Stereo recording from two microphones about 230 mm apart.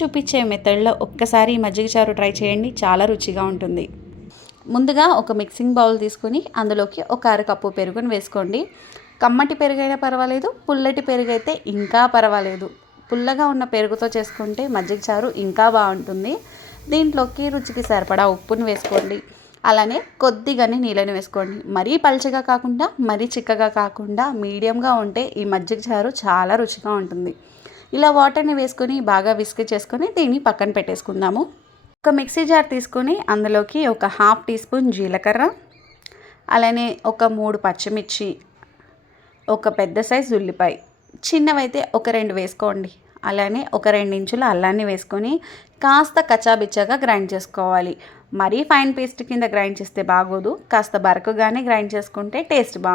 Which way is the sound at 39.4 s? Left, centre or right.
Centre.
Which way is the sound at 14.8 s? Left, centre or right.
Centre.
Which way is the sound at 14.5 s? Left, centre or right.
Centre.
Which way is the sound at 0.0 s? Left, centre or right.
Left.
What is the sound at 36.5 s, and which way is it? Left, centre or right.
A woman's voice, centre.